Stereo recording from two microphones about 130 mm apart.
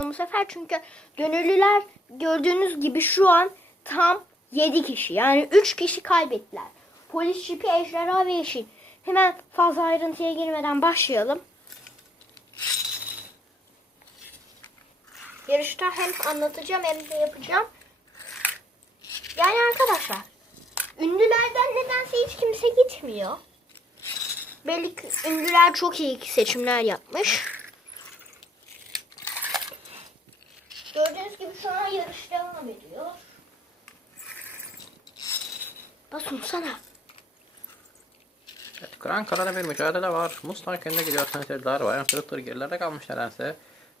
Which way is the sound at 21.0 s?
40° right (ahead or behind).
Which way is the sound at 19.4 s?
10° left (ahead or behind).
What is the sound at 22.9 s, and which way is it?
Speech, 55° right (ahead or behind).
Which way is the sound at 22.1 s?
50° right (ahead or behind).